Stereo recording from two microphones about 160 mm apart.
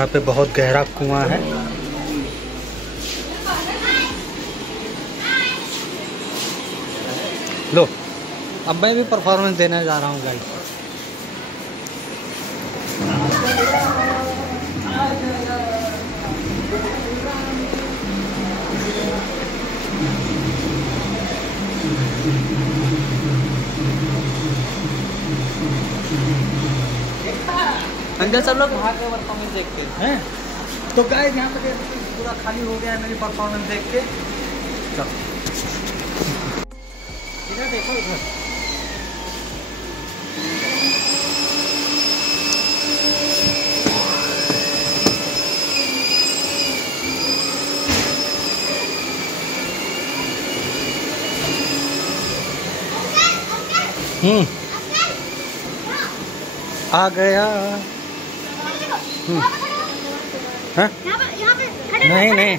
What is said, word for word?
यहाँ पे बहुत गहरा कुआं है। लो अब मैं भी परफॉर्मेंस देने जा रहा हूँ गाइस। अंदर सब लोग वहाँ के परफॉर्मेंस देखते हैं। तो गाइस यहाँ पे पूरा खाली हो गया है मेरी परफॉर्मेंस देख के। चलो इधर देखो, इधर हम्म आ गया। हम्म हाँ? नहीं नहीं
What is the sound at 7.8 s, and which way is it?
Speech, 15° left (ahead or behind).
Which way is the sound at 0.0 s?
Centre (ahead or behind).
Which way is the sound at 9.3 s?
25° right (ahead or behind).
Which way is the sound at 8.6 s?
35° right (ahead or behind).